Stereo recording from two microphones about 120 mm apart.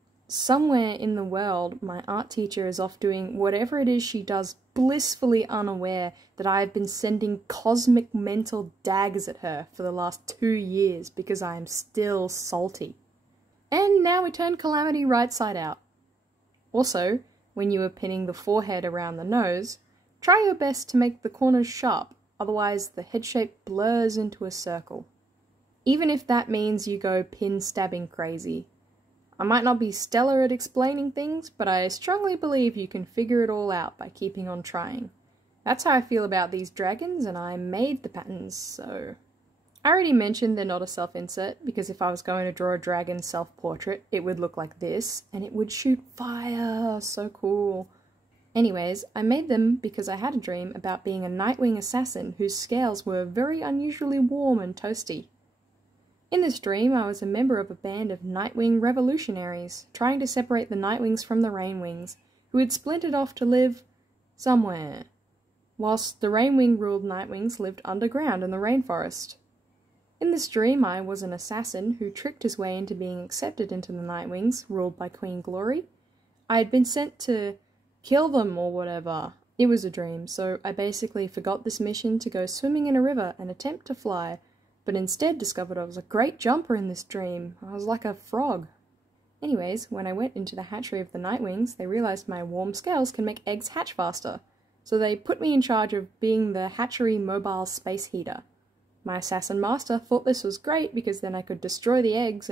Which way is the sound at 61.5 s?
30° right (ahead or behind).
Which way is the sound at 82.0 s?
30° right (ahead or behind).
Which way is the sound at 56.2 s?
35° right (ahead or behind).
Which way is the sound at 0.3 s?
35° right (ahead or behind).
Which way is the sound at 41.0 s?
30° right (ahead or behind).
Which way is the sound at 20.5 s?
30° right (ahead or behind).